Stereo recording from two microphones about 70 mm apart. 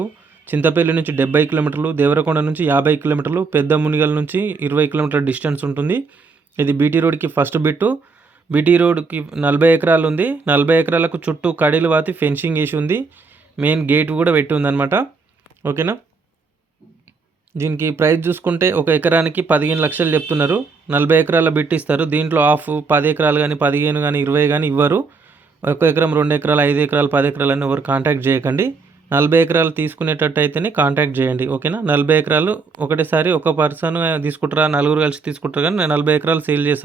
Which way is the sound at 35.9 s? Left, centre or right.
Right.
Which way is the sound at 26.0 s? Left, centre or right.
Right.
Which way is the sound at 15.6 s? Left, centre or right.
Right.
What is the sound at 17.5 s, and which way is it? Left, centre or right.
Speech, right.